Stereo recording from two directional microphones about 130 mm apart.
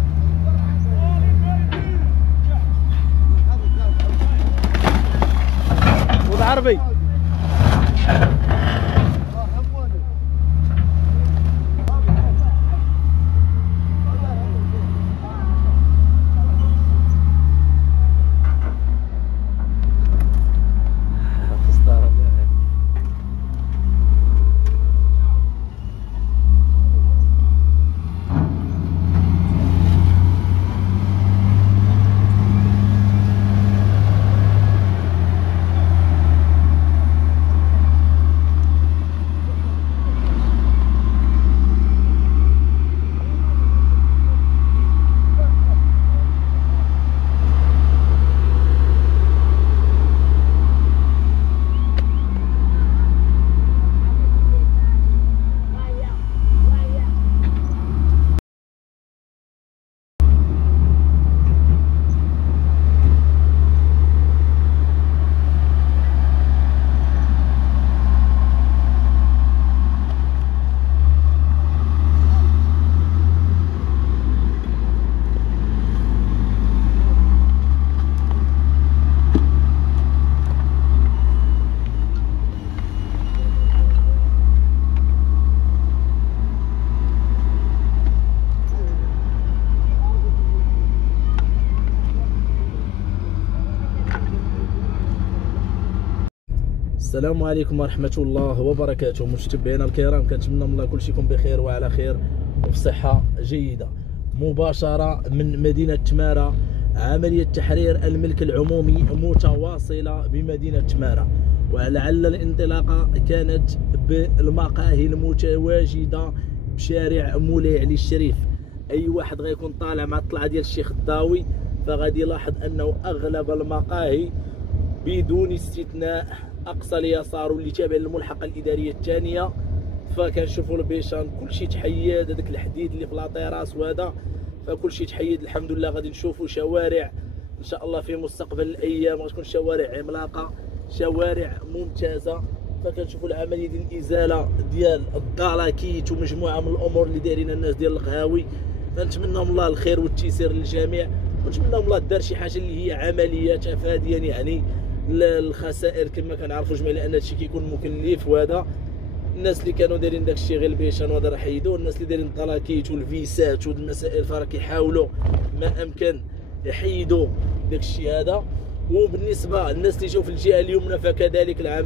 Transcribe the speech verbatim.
عربي السلام عليكم ورحمة الله وبركاته. متابعينا الكرام، كنتمنى من الله كلشي يكون بخير وعلى خير وفي صحة جيدة. مباشرة من مدينة تمارة، عملية تحرير الملك العمومي متواصلة بمدينة تمارة، ولعل الانطلاقة كانت بالمقاهي المتواجدة بشارع مولاي علي الشريف. أي واحد غيكون طالع مع الطلعة ديال الشيخ الضاوي فغادي يلاحظ أنه أغلب المقاهي بدون استثناء اقصى اليسار واللي تابع للملحقه الاداريه الثانيه، فكنشوفوا البيشان كلشي تحيد، هذاك الحديد اللي في لاطيراس وهذا فكلشي تحيد الحمد لله. غادي نشوفوا شوارع ان شاء الله في مستقبل الايام غتكون شوارع عملاقه، شوارع ممتازه. فكنشوفوا العمليه ديال الازاله ديال الضلاكيت ومجموعه من الامور اللي دايرين الناس ديال القهاوي. فنتمنى من الله الخير والتيسير للجميع، ونتمنى من الله دار شي حاجه اللي هي عمليه تفاديا يعني الخسائر كما كنعرفوا جميع، لان هادشي كيكون مكلف. وهذا الناس اللي كانوا دايرين داكشي غير البيشان وهذا راه حيدوه، الناس اللي دايرين الطلاكيت والفيسات والمسائل فراه كيحاولوا ما امكن يحيدوا داكشي هذا. وبالنسبه للناس اللي جاوا في الجهه اليمنى فكذلك العمل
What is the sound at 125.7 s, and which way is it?
Speech, 45° left (ahead or behind).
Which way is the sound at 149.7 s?
50° left (ahead or behind).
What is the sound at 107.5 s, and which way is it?
Speech, 55° left (ahead or behind).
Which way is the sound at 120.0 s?
55° left (ahead or behind).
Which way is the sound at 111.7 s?
40° left (ahead or behind).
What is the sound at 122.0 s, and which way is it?
Speech, 65° left (ahead or behind).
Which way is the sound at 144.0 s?
45° left (ahead or behind).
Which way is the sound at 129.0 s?
45° left (ahead or behind).